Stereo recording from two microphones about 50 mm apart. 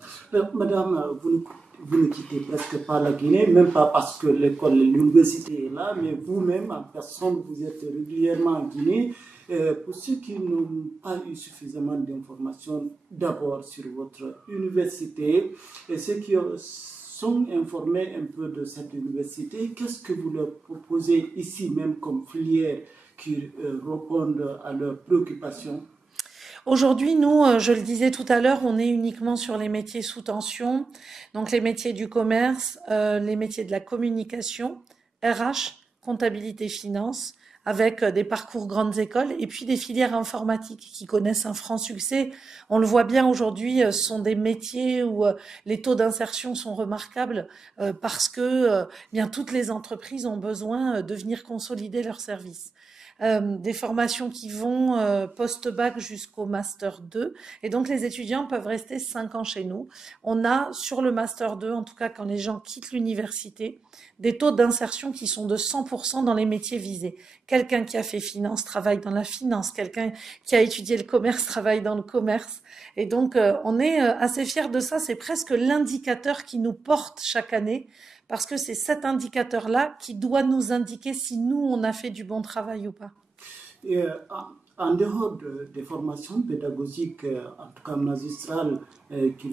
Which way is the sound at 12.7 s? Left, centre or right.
Centre.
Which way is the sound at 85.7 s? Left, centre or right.
Right.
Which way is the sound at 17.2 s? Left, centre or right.
Centre.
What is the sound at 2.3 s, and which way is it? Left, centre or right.
Speech, centre.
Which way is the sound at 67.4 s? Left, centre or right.
Centre.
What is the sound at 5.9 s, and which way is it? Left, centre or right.
Speech, centre.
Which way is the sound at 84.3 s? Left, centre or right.
Centre.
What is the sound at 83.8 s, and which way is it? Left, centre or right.
A man's voice, right.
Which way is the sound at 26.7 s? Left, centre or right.
Centre.